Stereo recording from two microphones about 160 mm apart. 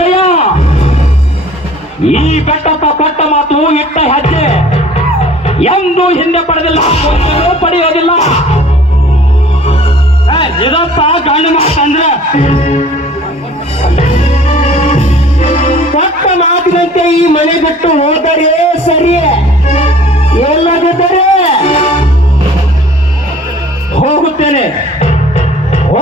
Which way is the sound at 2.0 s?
40° left (ahead or behind).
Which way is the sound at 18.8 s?
40° left (ahead or behind).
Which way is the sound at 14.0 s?
45° left (ahead or behind).